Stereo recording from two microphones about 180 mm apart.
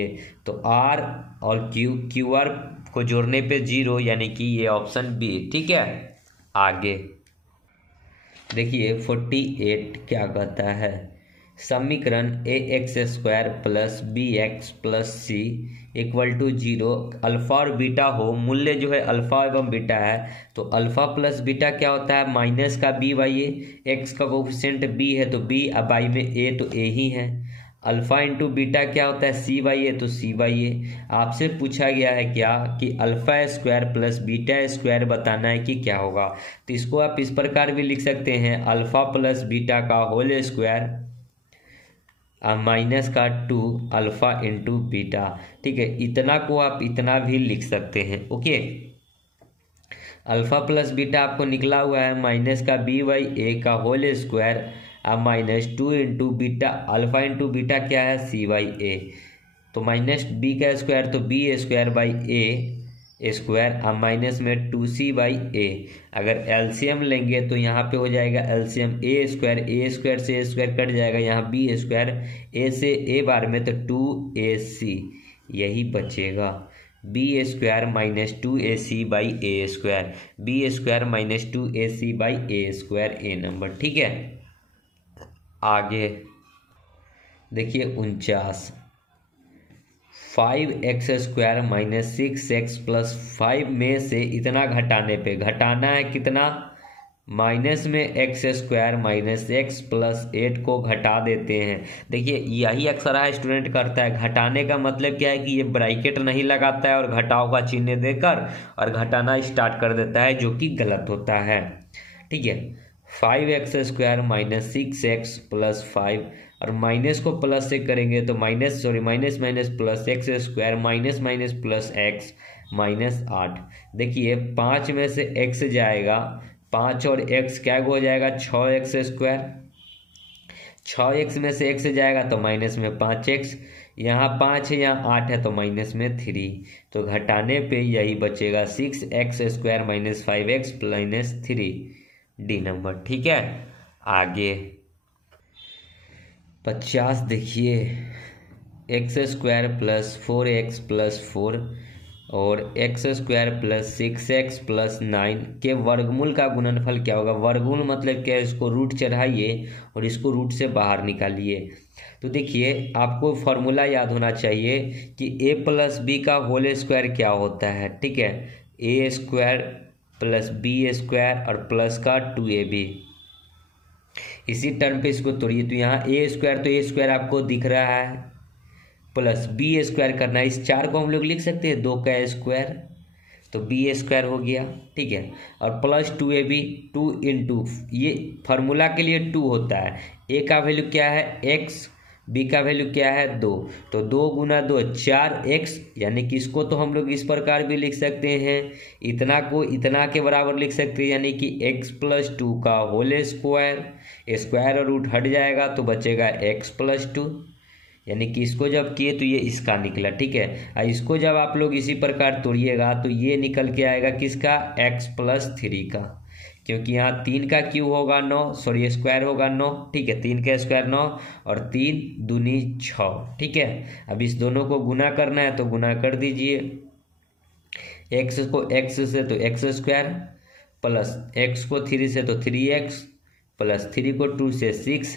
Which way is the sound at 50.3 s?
60° left (ahead or behind).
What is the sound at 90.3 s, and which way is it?
Speech, 60° left (ahead or behind).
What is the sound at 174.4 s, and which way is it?
Speech, 65° left (ahead or behind).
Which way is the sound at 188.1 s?
60° left (ahead or behind).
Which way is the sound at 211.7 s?
60° left (ahead or behind).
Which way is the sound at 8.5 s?
60° left (ahead or behind).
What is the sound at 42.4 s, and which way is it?
Speech, 60° left (ahead or behind).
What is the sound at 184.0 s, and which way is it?
Speech, 40° left (ahead or behind).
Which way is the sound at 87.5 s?
60° left (ahead or behind).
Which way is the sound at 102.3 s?
35° left (ahead or behind).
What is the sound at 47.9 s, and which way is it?
Speech, 45° left (ahead or behind).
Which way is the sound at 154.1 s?
50° left (ahead or behind).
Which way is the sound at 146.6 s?
60° left (ahead or behind).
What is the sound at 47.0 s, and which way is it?
Speech, 55° left (ahead or behind).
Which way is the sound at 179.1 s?
60° left (ahead or behind).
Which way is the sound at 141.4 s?
60° left (ahead or behind).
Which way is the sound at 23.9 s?
60° left (ahead or behind).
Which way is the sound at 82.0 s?
60° left (ahead or behind).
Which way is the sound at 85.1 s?
40° left (ahead or behind).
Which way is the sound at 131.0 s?
55° left (ahead or behind).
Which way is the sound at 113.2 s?
60° left (ahead or behind).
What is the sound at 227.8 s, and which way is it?
Speech, 60° left (ahead or behind).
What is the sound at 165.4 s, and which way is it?
Speech, 50° left (ahead or behind).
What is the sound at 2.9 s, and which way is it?
Speech, 40° left (ahead or behind).